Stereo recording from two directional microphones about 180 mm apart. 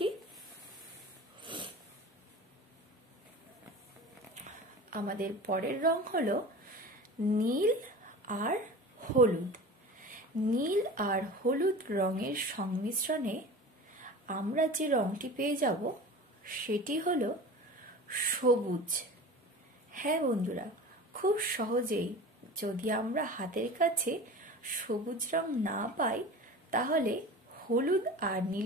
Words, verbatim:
আমাদের পরের রং হলো নীল আর হলুদ। নীল আর হলুদ রঙের সংমিশ্রণে আমরা যে রংটি পেয়ে যাব সেটি হলো সবুজ। হ্যাঁ বন্ধুরা, খুব সহজেই যদি আমরা হাতের কাছে সবুজ রং না পাই তাহলে হলুদ আর নীল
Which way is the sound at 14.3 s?
45° right (ahead or behind).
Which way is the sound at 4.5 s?
50° right (ahead or behind).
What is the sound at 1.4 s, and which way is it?
Snort, 25° right (ahead or behind).